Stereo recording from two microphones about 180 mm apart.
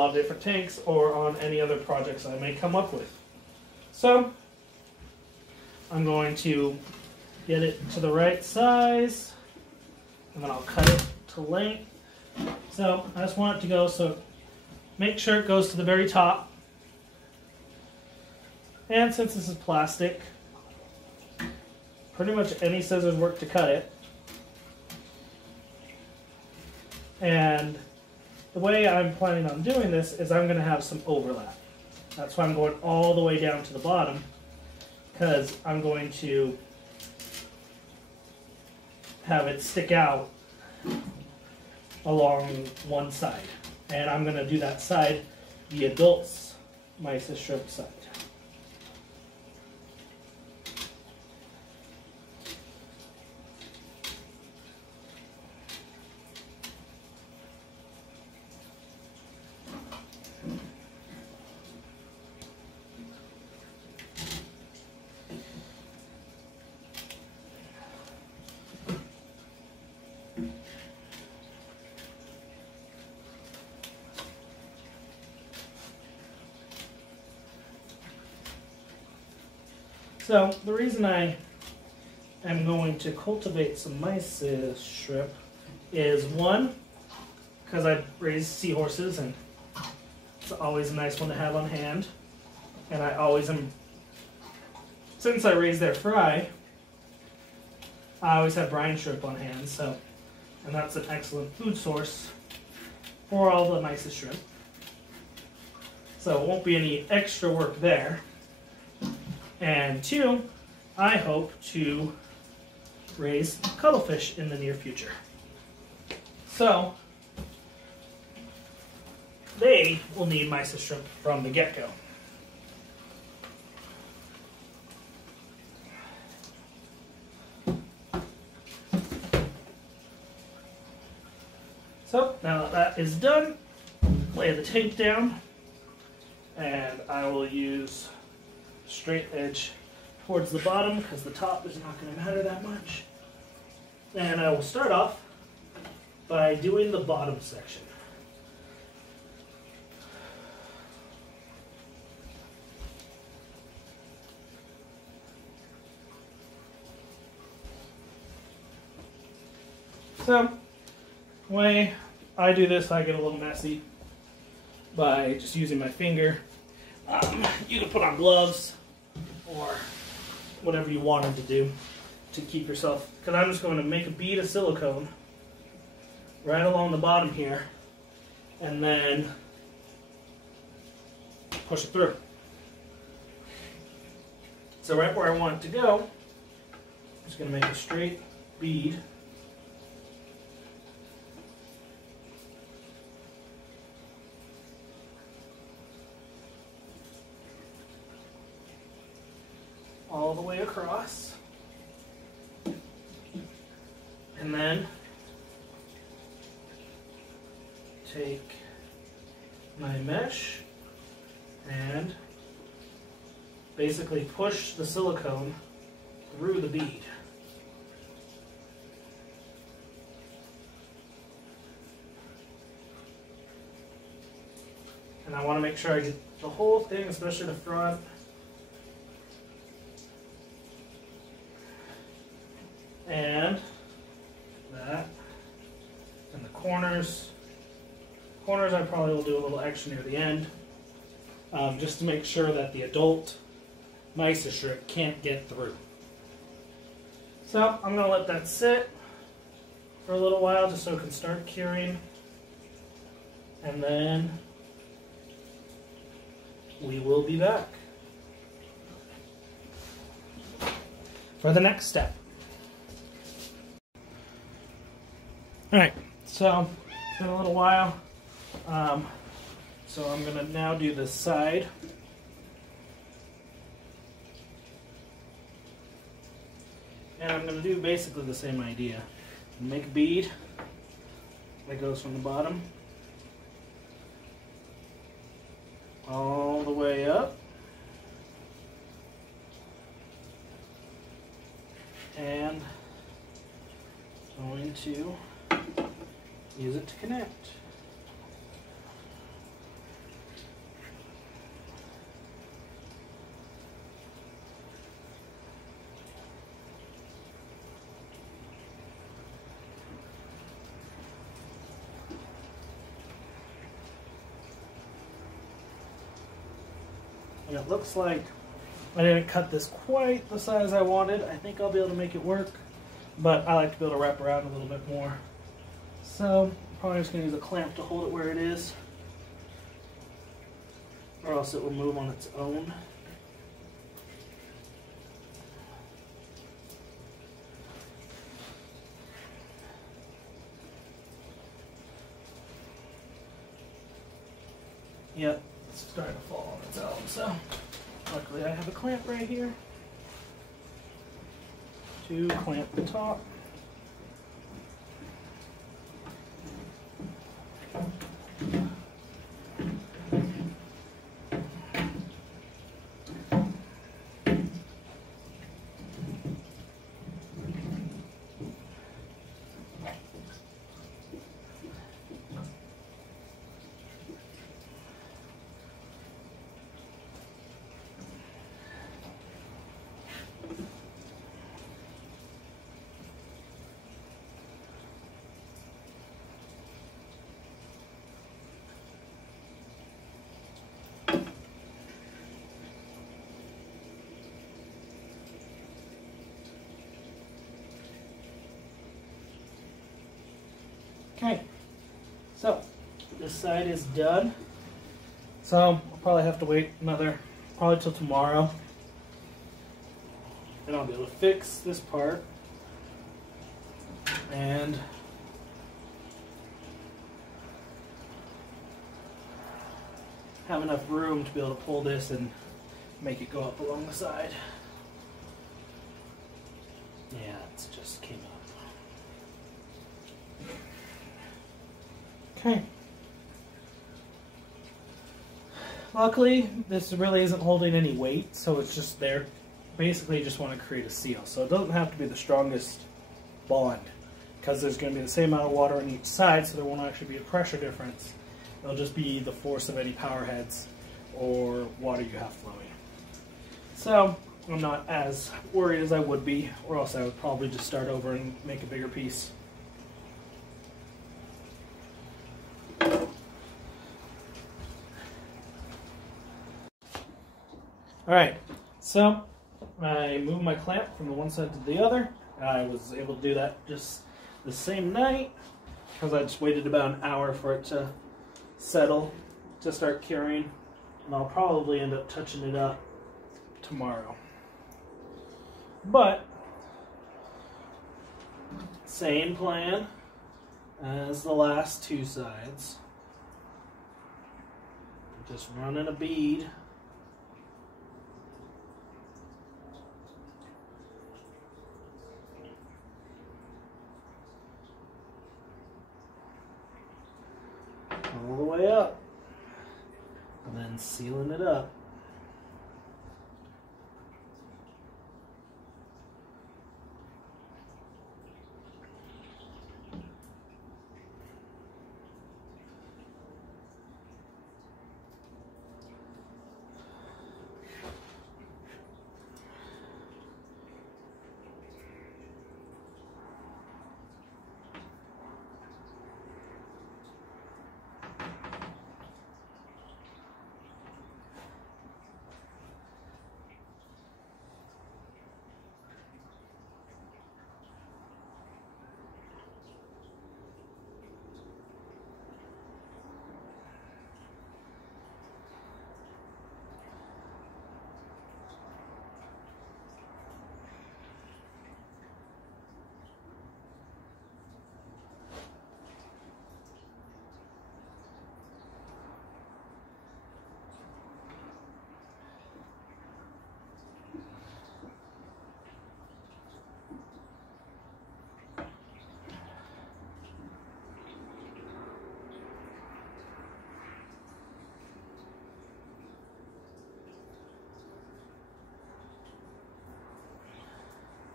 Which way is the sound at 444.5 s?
15° left (ahead or behind).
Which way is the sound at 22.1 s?
Centre (ahead or behind).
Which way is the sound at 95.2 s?
Centre (ahead or behind).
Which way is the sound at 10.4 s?
Centre (ahead or behind).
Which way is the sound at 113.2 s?
Centre (ahead or behind).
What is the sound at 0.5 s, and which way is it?
Speech, 15° right (ahead or behind).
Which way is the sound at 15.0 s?
Centre (ahead or behind).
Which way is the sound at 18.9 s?
Centre (ahead or behind).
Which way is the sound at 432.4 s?
20° left (ahead or behind).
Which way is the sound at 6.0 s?
5° left (ahead or behind).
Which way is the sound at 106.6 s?
5° left (ahead or behind).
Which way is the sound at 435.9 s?
Centre (ahead or behind).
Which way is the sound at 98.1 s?
Centre (ahead or behind).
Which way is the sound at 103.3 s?
5° left (ahead or behind).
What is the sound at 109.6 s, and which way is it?
Speech, centre (ahead or behind).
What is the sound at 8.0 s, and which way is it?
Speech, 5° left (ahead or behind).